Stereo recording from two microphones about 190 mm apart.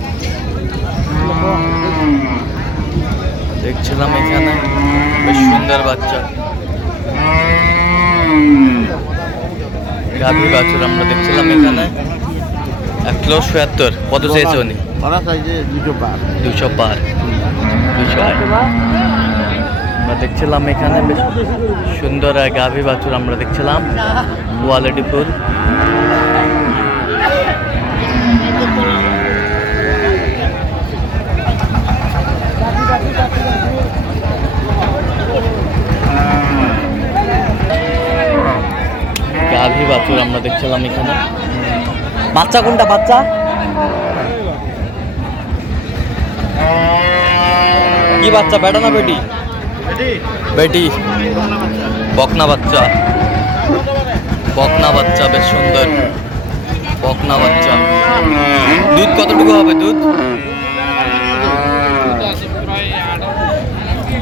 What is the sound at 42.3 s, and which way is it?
Speech, 10° right (ahead or behind).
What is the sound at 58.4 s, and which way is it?
Cattle, 30° right (ahead or behind).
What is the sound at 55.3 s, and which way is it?
Speech, 35° left (ahead or behind).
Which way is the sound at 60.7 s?
65° right (ahead or behind).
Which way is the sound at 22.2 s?
5° right (ahead or behind).